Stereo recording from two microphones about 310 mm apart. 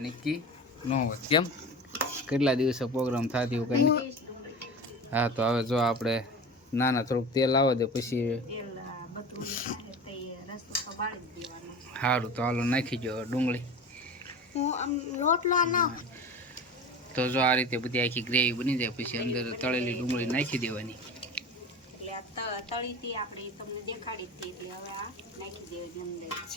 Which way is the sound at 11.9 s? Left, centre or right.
Centre.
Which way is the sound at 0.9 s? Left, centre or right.
Left.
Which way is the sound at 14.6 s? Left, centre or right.
Left.